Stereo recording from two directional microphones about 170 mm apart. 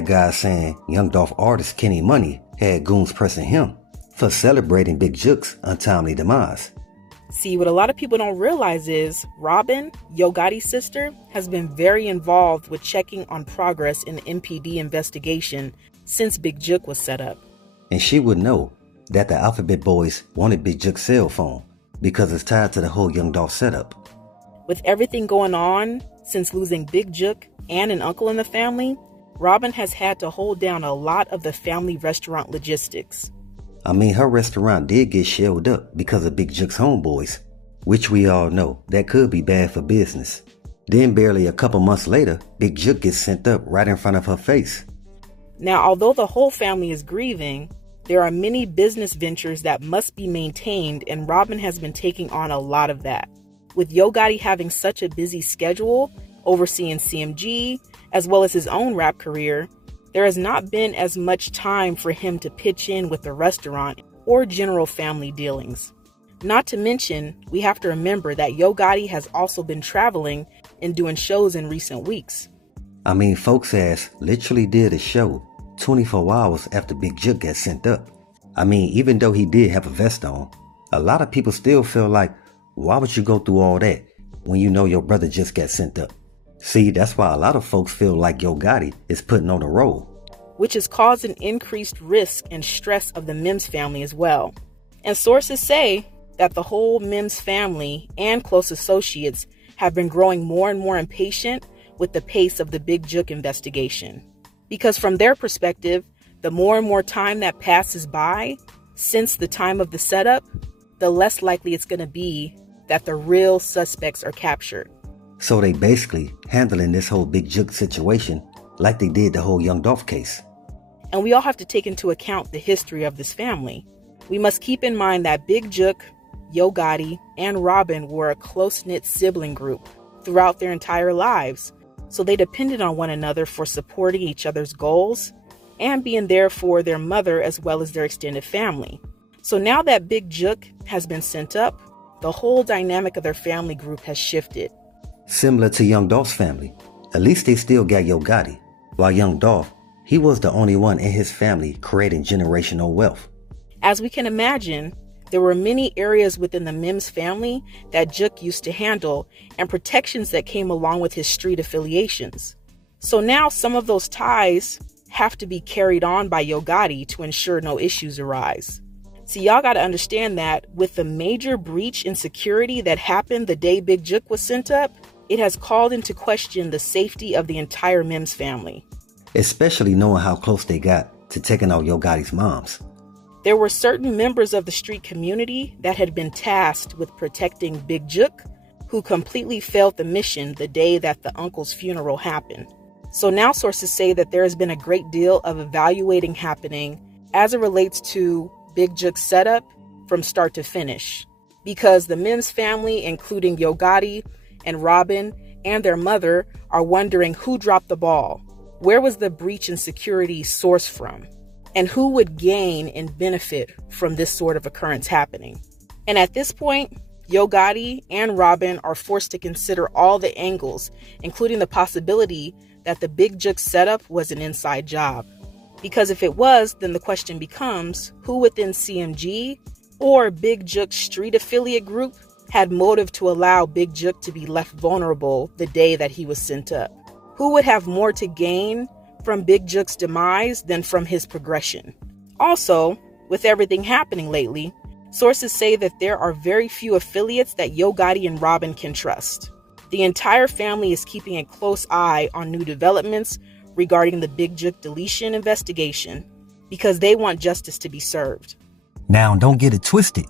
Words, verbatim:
Guy saying Young Dolph artist Kenny Money had goons pressing him for celebrating Big Juke's untimely demise. See, what a lot of people don't realize is Robin, Yo Gotti's sister, has been very involved with checking on progress in the M P D investigation since Big Juke was set up. And she would know that the Alphabet Boys wanted Big Juke's cell phone because it's tied to the whole Young Dolph setup. With everything going on since losing Big Juke and an uncle in the family, Robin has had to hold down a lot of the family restaurant logistics. I mean, her restaurant did get shelled up because of Big Juke's homeboys, which we all know that could be bad for business. Then barely a couple months later, Big Juke gets sent up right in front of her face. Now, although the whole family is grieving, there are many business ventures that must be maintained, and Robin has been taking on a lot of that. With Yo Gotti having such a busy schedule, overseeing C M G, as well as his own rap career, there has not been as much time for him to pitch in with the restaurant or general family dealings. Not to mention, we have to remember that Yo Gotti has also been traveling and doing shows in recent weeks. I mean, folks ass literally did a show twenty-four hours after Big Juke got sent up. I mean, even though he did have a vest on, a lot of people still feel like, why would you go through all that when you know your brother just got sent up? See, that's why a lot of folks feel like Yo Gotti is putting on a role, which has caused an increased risk and stress of the Mims family as well. And sources say that the whole Mims family and close associates have been growing more and more impatient with the pace of the Big Juke investigation. Because from their perspective, the more and more time that passes by since the time of the setup, the less likely it's going to be that the real suspects are captured. So they basically handling this whole Big Juke situation like they did the whole Young Dolph case. And we all have to take into account the history of this family. We must keep in mind that Big Juke, Yo Gotti, and Robin were a close-knit sibling group throughout their entire lives. So they depended on one another for supporting each other's goals and being there for their mother as well as their extended family. So now that Big Juke has been sent up, the whole dynamic of their family group has shifted. Similar to Young Dolph's family, at least they still got Yo Gotti, while Young Dolph, he was the only one in his family creating generational wealth. As we can imagine, there were many areas within the Mims family that Juke used to handle and protections that came along with his street affiliations. So now some of those ties have to be carried on by Yo Gotti to ensure no issues arise. So y'all got to understand that with the major breach in security that happened the day Big Juke was sent up, it has called into question the safety of the entire Mims family. Especially knowing how close they got to taking out Yo Gotti's moms. There were certain members of the street community that had been tasked with protecting Big Juke, who completely failed the mission the day that the uncle's funeral happened. So now sources say that there has been a great deal of evaluating happening as it relates to Big Juke's setup from start to finish. Because the Mims family, including Yo Gotti and Robin and their mother, are wondering who dropped the ball. Where was the breach in security sourced from? And who would gain and benefit from this sort of occurrence happening? And at this point, Yo Gotti and Robin are forced to consider all the angles, including the possibility that the Big Juke setup was an inside job. Because if it was, then the question becomes, who within C M G or Big Juke's street affiliate group had motive to allow Big Juke to be left vulnerable the day that he was sent up? Who would have more to gain from Big Juke's demise than from his progression? Also, with everything happening lately, sources say that there are very few affiliates that Yo Gotti and Robin can trust. The entire family is keeping a close eye on new developments regarding the Big Juke deletion investigation because they want justice to be served. Now, don't get it twisted.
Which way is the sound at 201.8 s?
20° left (ahead or behind).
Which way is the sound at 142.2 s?
5° left (ahead or behind).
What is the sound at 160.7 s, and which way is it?
Speech, 20° left (ahead or behind).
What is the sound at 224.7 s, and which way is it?
Speech, centre (ahead or behind).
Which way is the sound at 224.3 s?
25° left (ahead or behind).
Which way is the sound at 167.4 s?
15° left (ahead or behind).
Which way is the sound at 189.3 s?
5° left (ahead or behind).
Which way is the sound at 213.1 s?
10° left (ahead or behind).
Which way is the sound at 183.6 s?
10° left (ahead or behind).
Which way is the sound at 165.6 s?
5° left (ahead or behind).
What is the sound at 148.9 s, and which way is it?
Music, centre (ahead or behind).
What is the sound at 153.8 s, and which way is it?
Speech, 5° left (ahead or behind).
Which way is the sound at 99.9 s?
20° left (ahead or behind).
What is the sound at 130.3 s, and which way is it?
Speech, 5° left (ahead or behind).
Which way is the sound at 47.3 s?
10° left (ahead or behind).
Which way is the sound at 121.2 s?
10° left (ahead or behind).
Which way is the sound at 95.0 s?
5° left (ahead or behind).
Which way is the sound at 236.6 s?
Centre (ahead or behind).